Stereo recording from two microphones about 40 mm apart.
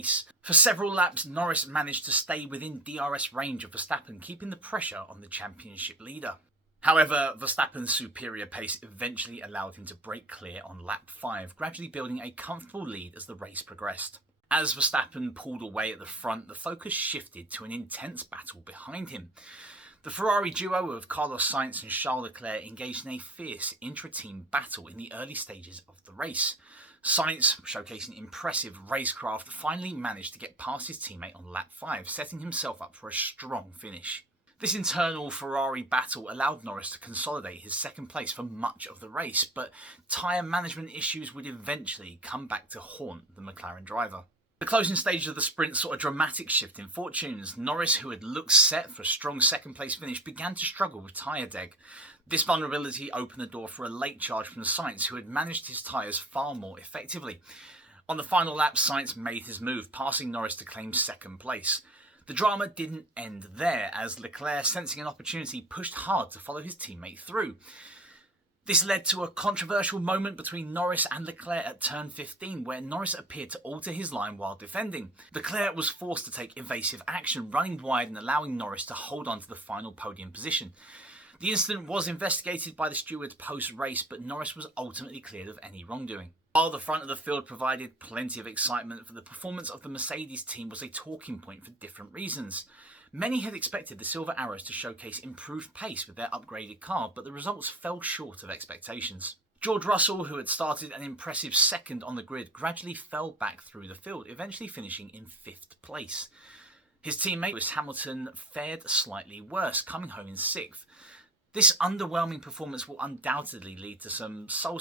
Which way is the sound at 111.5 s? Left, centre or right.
Right.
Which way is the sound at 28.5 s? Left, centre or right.
Right.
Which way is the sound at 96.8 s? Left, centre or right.
Right.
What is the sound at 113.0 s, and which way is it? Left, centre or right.
Speech, right.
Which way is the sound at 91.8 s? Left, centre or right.
Right.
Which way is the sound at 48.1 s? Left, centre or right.
Centre.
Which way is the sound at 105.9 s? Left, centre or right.
Right.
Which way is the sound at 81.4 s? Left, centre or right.
Right.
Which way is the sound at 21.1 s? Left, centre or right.
Right.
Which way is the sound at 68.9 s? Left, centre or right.
Right.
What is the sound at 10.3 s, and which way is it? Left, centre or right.
Speech, right.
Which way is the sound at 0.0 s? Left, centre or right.
Right.